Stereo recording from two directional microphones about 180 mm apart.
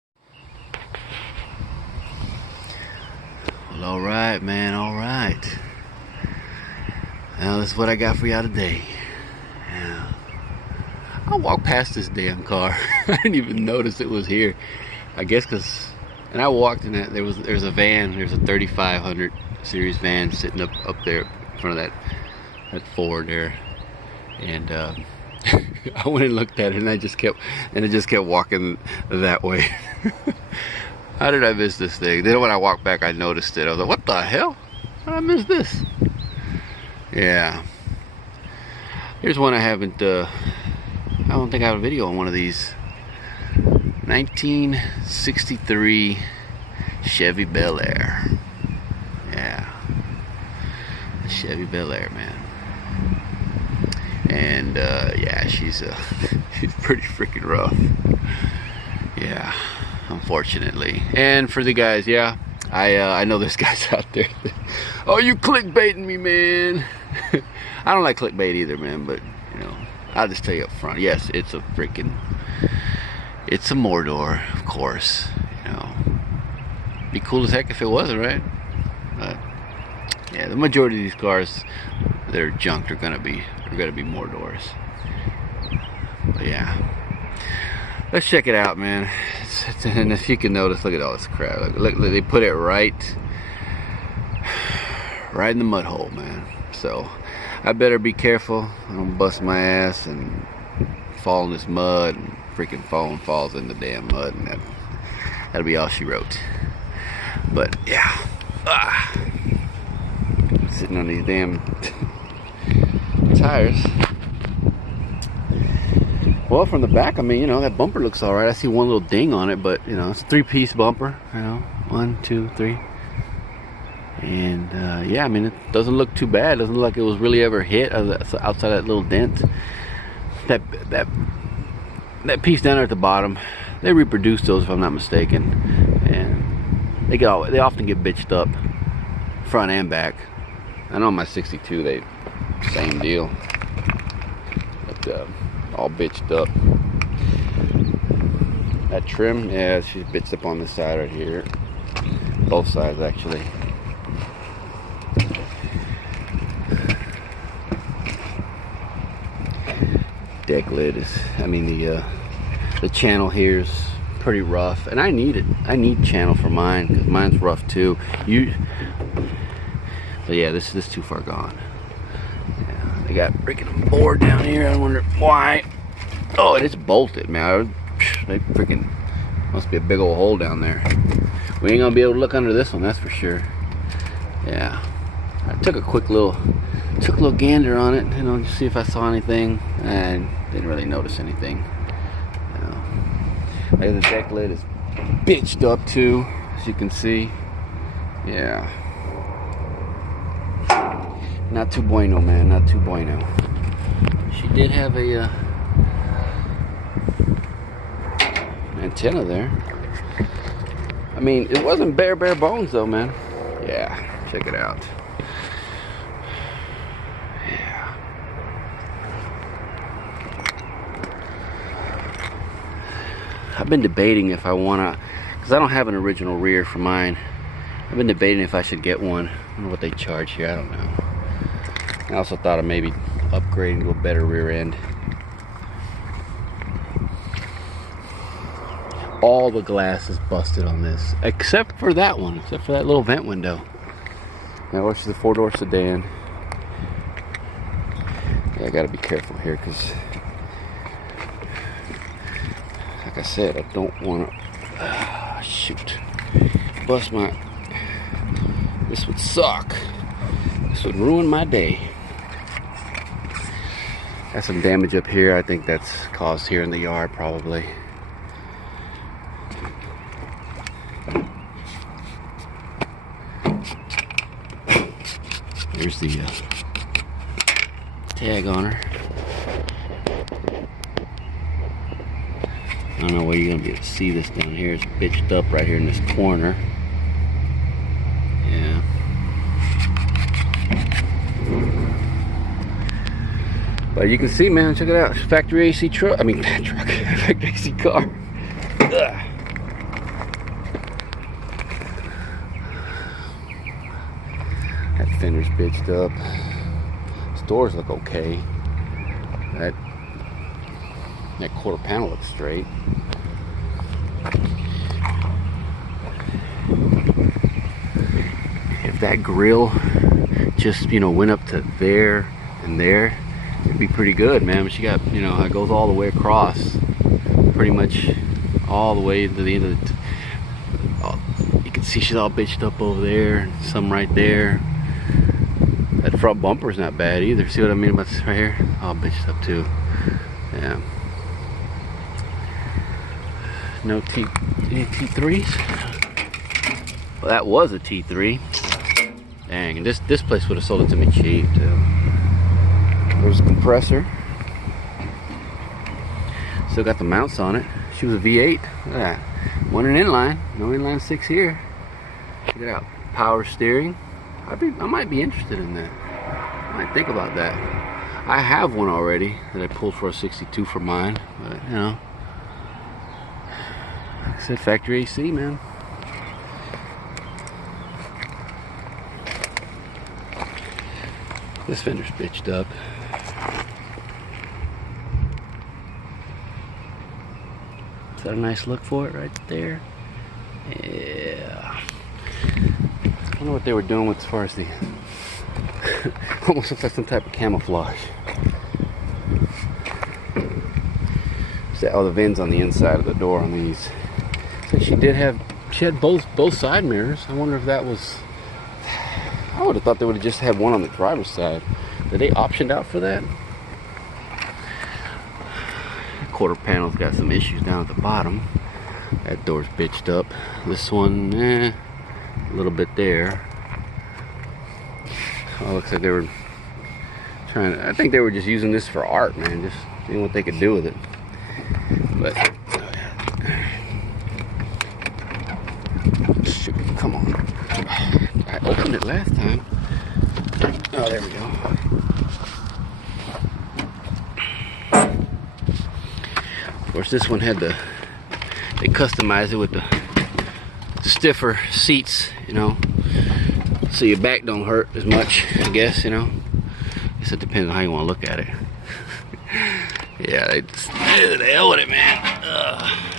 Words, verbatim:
Well, all right, man, all right. Well, this is what I got for y'all today. Yeah. I walked past this damn car. I didn't even notice it was here. I guess because, and I walked in that, there was there's a van, there's a thirty-five hundred series van sitting up, up there in front of that, that Ford there. And uh, I went and looked at it, and I just kept, and it just kept walking that way. How did I miss this thing? Then when I walked back, I noticed it. I was like, what the hell? How did I miss this? Yeah. Here's one I haven't, uh, I don't think I have a video on one of these. nineteen sixty-three Chevy Bel Air. Yeah. The Chevy Bel Air, man. And, uh, yeah, she's, uh, she's pretty freaking rough. Yeah. Unfortunately. And for the guys, yeah, I uh, I know there's guys out there that, oh, you clickbaiting me, man. I don't like clickbait either, man, but you know, I'll just tell you up front, yes, it's a freaking, it's a Mordor, of course. You know, be cool as heck if it wasn't, right? But yeah, the majority of these cars that are junked are gonna be are gonna be Mordors. But yeah. Let's check it out, man. It's, it's, and if you can notice, look at all this crap. Look, look, look, they put it right, right in the mud hole, man. So I better be careful. I don't bust my ass and fall in this mud, and freaking phone falls in the damn mud, and that, that'll be all she wrote. But yeah, ah, sitting on these damn tires. Well, from the back, I mean, you know, that bumper looks all right. I see one little ding on it, but, you know, it's a three-piece bumper, you know, one, two, three. And, uh, yeah, I mean, it doesn't look too bad. It doesn't look like it was really ever hit outside that little dent. That, that, that piece down there at the bottom, they reproduced those, if I'm not mistaken. And they get all, they often get bitched up, front and back. I know my sixty-two, they, same deal. But, uh, all bitched up. That trim, yeah, she's bitched up on this side right here. Both sides, actually. Deck lid is, I mean, the uh, the channel here is pretty rough, and I need it. I need channel for mine because mine's rough too. You, but yeah, this this is too far gone. They got freaking board down here. I wonder why. Oh, and it's bolted, man. They freaking must be a big old hole down there. We ain't gonna be able to look under this one, that's for sure. Yeah, I took a quick little, took a little gander on it, you know, just see if I saw anything, and didn't really notice anything. You know. Like the deck lid is bitched up too, as you can see. Yeah. Not too bueno, man. Not too bueno. She did have a uh, antenna there. I mean, it wasn't bare, bare bones, though, man. Yeah, check it out. Yeah. I've been debating if I wanna, because I don't have an original rear for mine. I've been debating if I should get one. I don't know what they charge here. I don't know. I also thought of maybe upgrading to a better rear end. All the glass is busted on this, except for that one, except for that little vent window. Now this is the four-door sedan. Yeah, I gotta be careful here because, like I said, I don't want to uh, shoot bust my. This would suck. This would ruin my day. Got some damage up here. I think that's caused here in the yard, probably. There's the uh, tag on her. I don't know where you're gonna be able to see this down here. It's bitched up right here in this corner. Yeah. But you can see, man, check it out. Factory A C truck. I mean, truck. Factory A C car. Ugh. That fender's bitched up. These doors look okay. That that quarter panel looks straight. If that grill just, you know, went up to there and there, it'd be pretty good, man. But she got, you know, it goes all the way across, pretty much all the way to the end of the. T oh, you can see she's all bitched up over there, and some right there. That front bumper's not bad either. See what I mean about this right here? All bitched up too. Yeah. No T any T threes. Well, that was a T three. Dang, and this this place would have sold it to me cheap too. There's a compressor. Still got the mounts on it. She was a V eight. Look at that. One in inline. No inline six here. Check it out. Power steering. I think I might be interested in that. I might think about that. I have one already that I pulled for a sixty-two for mine, but you know, like I said, factory A C, man. This fender's bitched up. Is that a nice look for it right there? Yeah. I don't know what they were doing with as far as the almost looks like some type of camouflage. Oh, the VIN's on the inside of the door on these. So she did have, she had both both side mirrors. I wonder if that was. I would have thought they would have just had one on the driver's side. Did they optioned out for that? Quarter panel's got some issues down at the bottom. That door's bitched up. This one, eh, a little bit there. Oh, looks like they were trying to, I think they were just using this for art, man. Just seeing what they could do with it. But, oh yeah. Shoot, come on. I opened it last time. Oh, there we go. Of course, this one had the, they customized it with the, the stiffer seats, you know, so your back don't hurt as much, I guess, you know. I guess it depends on how you want to look at it. Yeah, they just, the hell with it, man. Ugh.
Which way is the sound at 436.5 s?
20° left (ahead or behind).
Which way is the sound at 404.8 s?
15° left (ahead or behind).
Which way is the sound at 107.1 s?
10° left (ahead or behind).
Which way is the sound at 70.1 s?
20° left (ahead or behind).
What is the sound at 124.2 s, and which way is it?
Speech, 15° left (ahead or behind).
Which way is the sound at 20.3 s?
20° left (ahead or behind).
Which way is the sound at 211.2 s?
10° left (ahead or behind).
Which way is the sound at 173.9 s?
10° right (ahead or behind).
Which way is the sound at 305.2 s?
10° left (ahead or behind).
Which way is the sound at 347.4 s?
15° left (ahead or behind).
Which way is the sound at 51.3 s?
20° left (ahead or behind).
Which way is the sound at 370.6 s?
30° left (ahead or behind).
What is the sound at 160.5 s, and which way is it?
Speech, 15° left (ahead or behind).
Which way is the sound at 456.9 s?
20° left (ahead or behind).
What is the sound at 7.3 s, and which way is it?
Speech, 20° left (ahead or behind).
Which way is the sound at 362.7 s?
10° left (ahead or behind).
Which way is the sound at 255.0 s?
10° left (ahead or behind).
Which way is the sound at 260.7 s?
35° left (ahead or behind).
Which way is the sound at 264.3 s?
15° left (ahead or behind).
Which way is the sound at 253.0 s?
20° left (ahead or behind).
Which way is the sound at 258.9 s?
30° left (ahead or behind).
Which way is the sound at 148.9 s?
5° left (ahead or behind).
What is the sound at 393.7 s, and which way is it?
Speech, 15° left (ahead or behind).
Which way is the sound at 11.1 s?
20° left (ahead or behind).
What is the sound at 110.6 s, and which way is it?
Speech, 10° left (ahead or behind).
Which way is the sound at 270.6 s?
5° left (ahead or behind).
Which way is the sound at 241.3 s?
Centre (ahead or behind).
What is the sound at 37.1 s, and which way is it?
Speech, 15° left (ahead or behind).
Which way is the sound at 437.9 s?
20° left (ahead or behind).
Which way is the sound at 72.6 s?
15° left (ahead or behind).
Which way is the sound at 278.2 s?
30° left (ahead or behind).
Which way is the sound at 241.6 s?
20° left (ahead or behind).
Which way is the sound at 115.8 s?
15° left (ahead or behind).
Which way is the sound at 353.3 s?
20° left (ahead or behind).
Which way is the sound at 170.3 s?
10° left (ahead or behind).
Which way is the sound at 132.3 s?
10° left (ahead or behind).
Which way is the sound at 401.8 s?
20° left (ahead or behind).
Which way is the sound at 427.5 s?
20° left (ahead or behind).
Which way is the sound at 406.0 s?
30° left (ahead or behind).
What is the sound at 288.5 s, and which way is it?
Vehicle, 30° left (ahead or behind).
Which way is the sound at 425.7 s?
15° left (ahead or behind).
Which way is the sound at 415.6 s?
Centre (ahead or behind).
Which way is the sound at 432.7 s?
15° left (ahead or behind).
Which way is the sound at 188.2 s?
5° right (ahead or behind).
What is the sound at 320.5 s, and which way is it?
Speech, centre (ahead or behind).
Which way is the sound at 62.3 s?
20° left (ahead or behind).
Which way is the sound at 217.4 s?
25° left (ahead or behind).